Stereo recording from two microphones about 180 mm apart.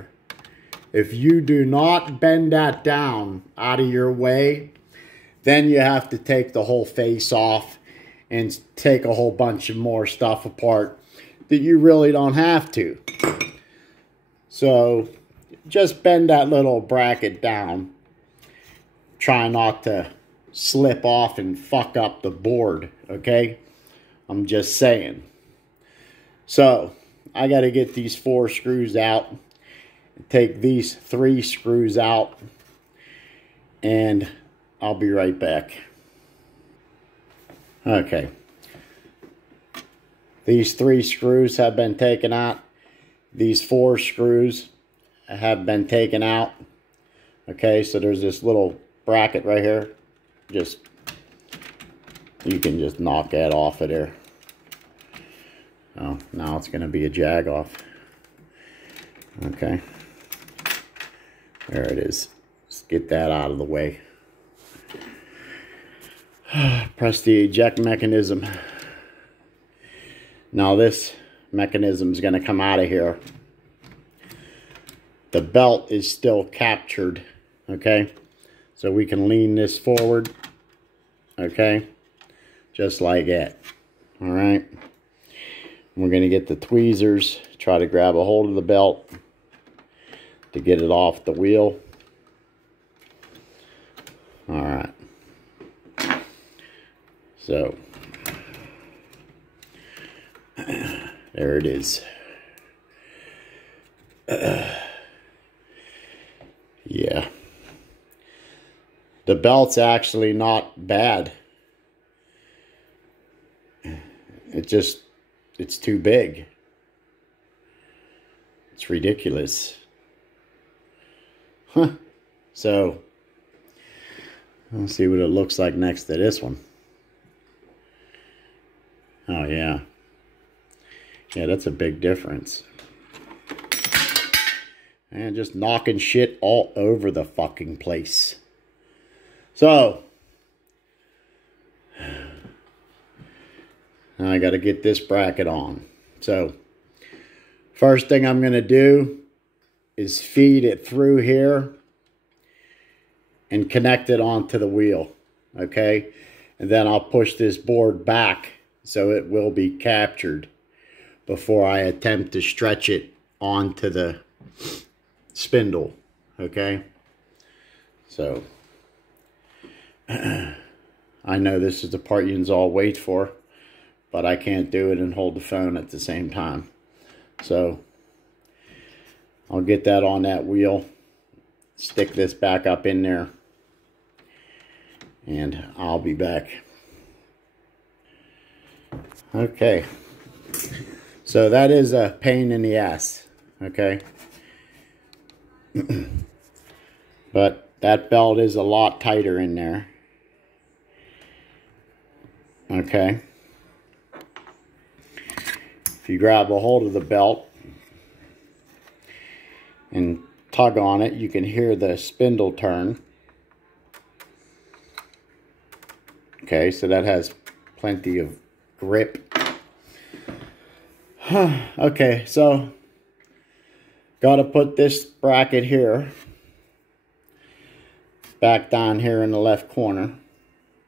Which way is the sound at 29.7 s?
5° left (ahead or behind).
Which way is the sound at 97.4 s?
5° left (ahead or behind).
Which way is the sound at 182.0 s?
5° left (ahead or behind).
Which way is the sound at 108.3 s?
10° left (ahead or behind).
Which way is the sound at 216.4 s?
10° left (ahead or behind).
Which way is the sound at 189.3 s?
5° right (ahead or behind).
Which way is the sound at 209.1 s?
10° left (ahead or behind).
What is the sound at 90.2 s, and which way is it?
Speech, 5° left (ahead or behind).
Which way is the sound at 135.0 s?
10° left (ahead or behind).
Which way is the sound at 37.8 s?
5° left (ahead or behind).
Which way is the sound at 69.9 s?
10° left (ahead or behind).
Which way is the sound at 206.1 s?
15° left (ahead or behind).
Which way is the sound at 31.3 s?
5° left (ahead or behind).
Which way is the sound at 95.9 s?
10° left (ahead or behind).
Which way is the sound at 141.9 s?
10° left (ahead or behind).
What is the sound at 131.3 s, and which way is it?
Speech, 5° left (ahead or behind).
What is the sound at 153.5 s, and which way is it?
Speech, 10° left (ahead or behind).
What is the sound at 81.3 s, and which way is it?
Speech, 10° left (ahead or behind).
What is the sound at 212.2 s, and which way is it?
Speech, 5° left (ahead or behind).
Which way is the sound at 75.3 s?
5° left (ahead or behind).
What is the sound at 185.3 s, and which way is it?
Speech, 10° left (ahead or behind).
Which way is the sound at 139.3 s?
10° left (ahead or behind).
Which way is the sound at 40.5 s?
10° left (ahead or behind).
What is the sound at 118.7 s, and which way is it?
Speech, 10° left (ahead or behind).